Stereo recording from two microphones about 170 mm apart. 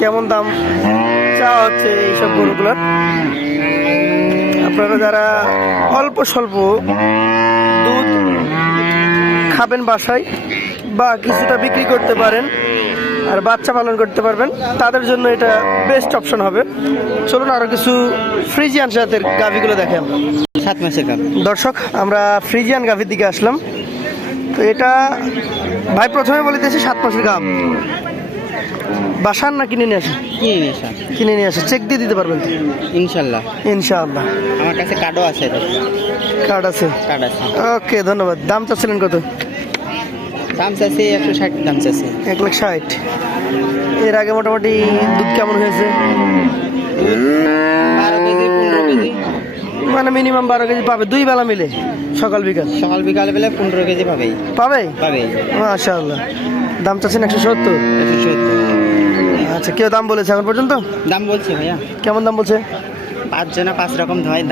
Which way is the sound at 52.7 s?
70° left (ahead or behind).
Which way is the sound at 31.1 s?
20° left (ahead or behind).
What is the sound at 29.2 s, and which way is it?
Speech, 25° left (ahead or behind).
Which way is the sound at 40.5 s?
65° left (ahead or behind).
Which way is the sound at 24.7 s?
15° left (ahead or behind).